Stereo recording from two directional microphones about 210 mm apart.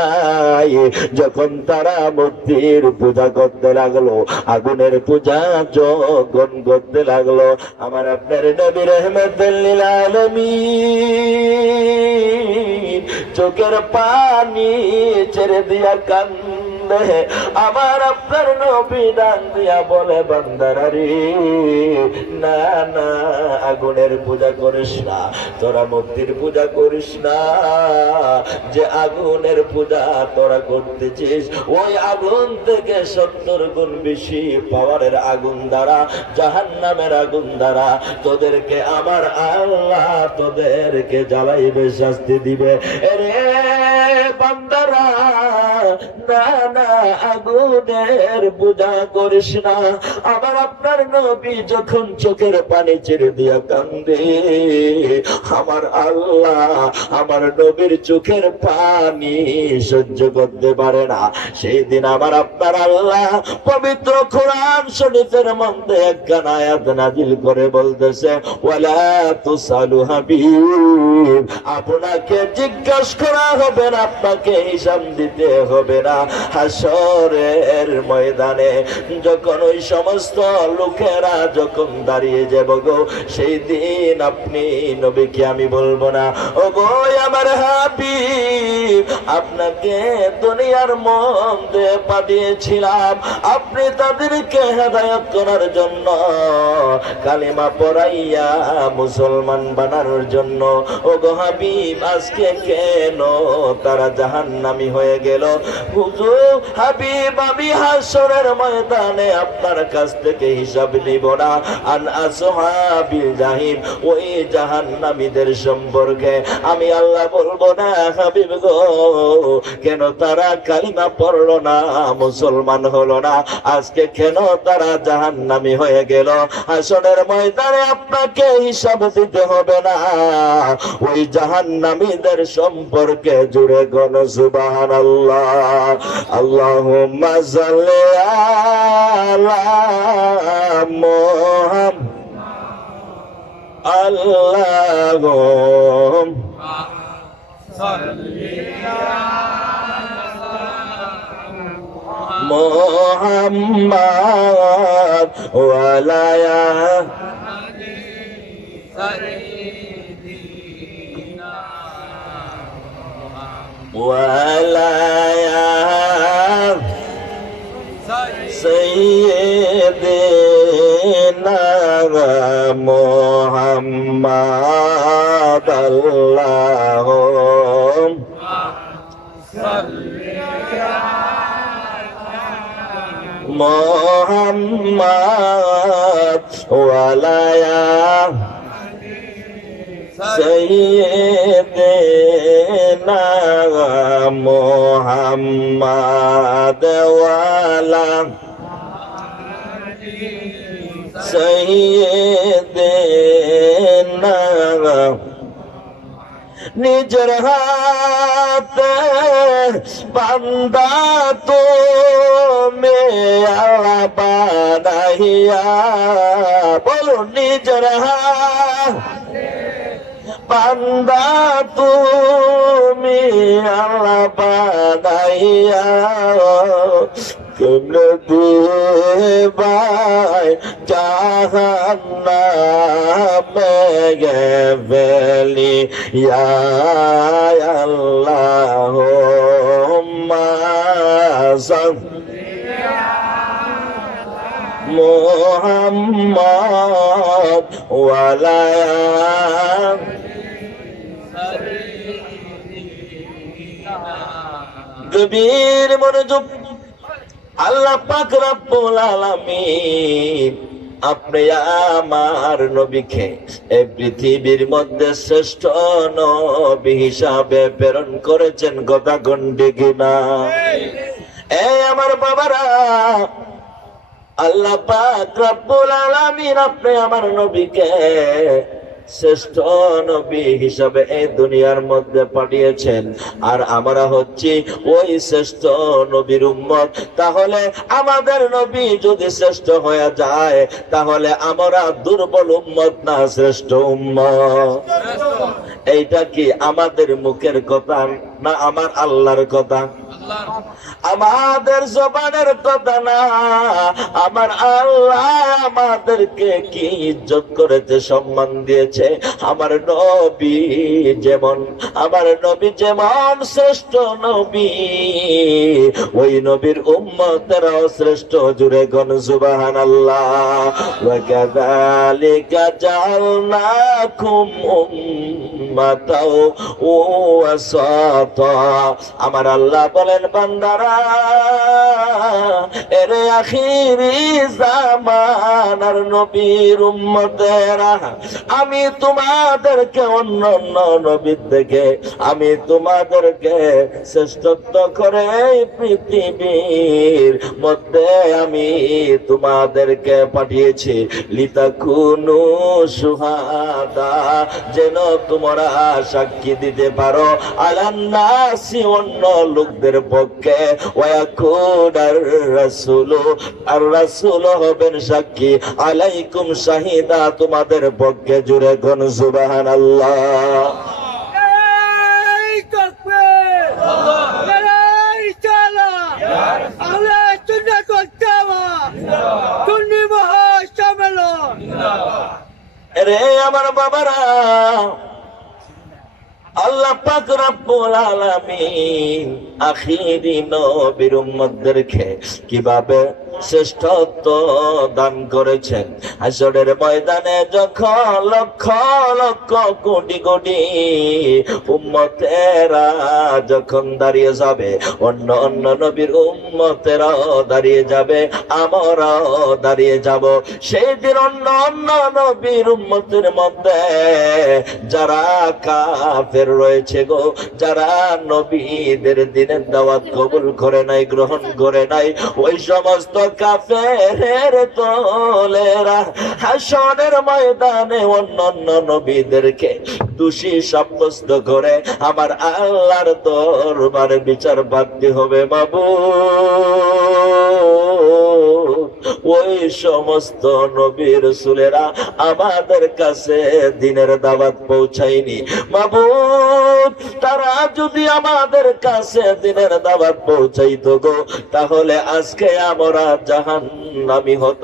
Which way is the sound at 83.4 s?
Centre (ahead or behind).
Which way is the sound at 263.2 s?
Centre (ahead or behind).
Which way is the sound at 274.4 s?
Centre (ahead or behind).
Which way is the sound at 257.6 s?
Centre (ahead or behind).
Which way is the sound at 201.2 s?
Centre (ahead or behind).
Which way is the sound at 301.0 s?
Centre (ahead or behind).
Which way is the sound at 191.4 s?
Centre (ahead or behind).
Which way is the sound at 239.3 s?
Centre (ahead or behind).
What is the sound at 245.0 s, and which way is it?
Music, centre (ahead or behind).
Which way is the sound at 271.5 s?
Centre (ahead or behind).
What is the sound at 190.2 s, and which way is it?
Mantra, centre (ahead or behind).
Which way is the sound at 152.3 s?
Centre (ahead or behind).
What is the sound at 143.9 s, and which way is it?
Music, centre (ahead or behind).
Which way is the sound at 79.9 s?
Centre (ahead or behind).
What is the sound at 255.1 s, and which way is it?
Music, centre (ahead or behind).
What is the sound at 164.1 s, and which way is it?
Mantra, centre (ahead or behind).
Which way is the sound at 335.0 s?
Centre (ahead or behind).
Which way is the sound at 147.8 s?
5° left (ahead or behind).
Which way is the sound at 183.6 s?
Centre (ahead or behind).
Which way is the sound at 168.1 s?
Centre (ahead or behind).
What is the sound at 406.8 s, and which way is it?
Mantra, centre (ahead or behind).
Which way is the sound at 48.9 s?
55° right (ahead or behind).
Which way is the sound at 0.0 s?
5° right (ahead or behind).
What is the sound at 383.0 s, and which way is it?
A man's voice, centre (ahead or behind).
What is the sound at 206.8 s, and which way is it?
Music, centre (ahead or behind).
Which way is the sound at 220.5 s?
Centre (ahead or behind).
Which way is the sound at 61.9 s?
Centre (ahead or behind).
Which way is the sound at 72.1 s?
Centre (ahead or behind).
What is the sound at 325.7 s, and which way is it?
Mantra, centre (ahead or behind).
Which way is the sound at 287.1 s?
Centre (ahead or behind).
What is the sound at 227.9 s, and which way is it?
Mantra, centre (ahead or behind).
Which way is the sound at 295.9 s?
Centre (ahead or behind).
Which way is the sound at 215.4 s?
Centre (ahead or behind).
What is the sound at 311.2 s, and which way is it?
Mantra, centre (ahead or behind).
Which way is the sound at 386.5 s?
Centre (ahead or behind).